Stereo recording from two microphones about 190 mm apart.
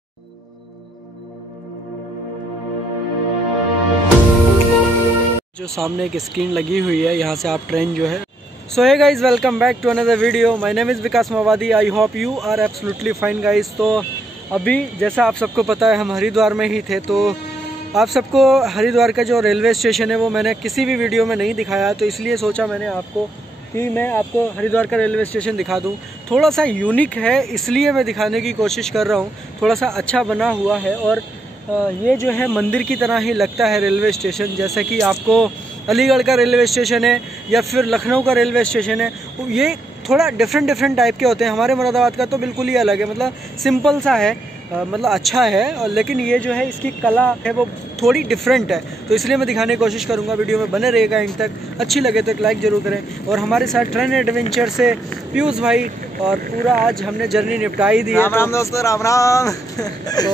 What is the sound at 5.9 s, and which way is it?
Speech, centre (ahead or behind).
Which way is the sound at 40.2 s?
Centre (ahead or behind).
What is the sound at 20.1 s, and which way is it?
Speech, centre (ahead or behind).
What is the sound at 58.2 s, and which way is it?
Speech, 10° left (ahead or behind).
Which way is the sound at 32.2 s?
10° left (ahead or behind).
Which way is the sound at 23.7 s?
10° left (ahead or behind).